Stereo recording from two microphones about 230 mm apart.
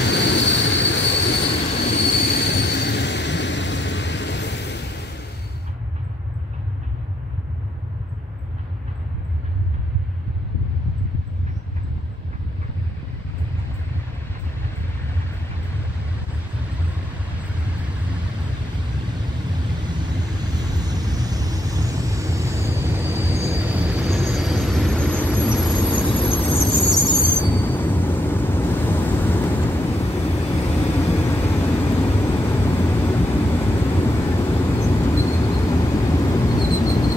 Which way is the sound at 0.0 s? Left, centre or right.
Left.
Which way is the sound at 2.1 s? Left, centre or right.
Left.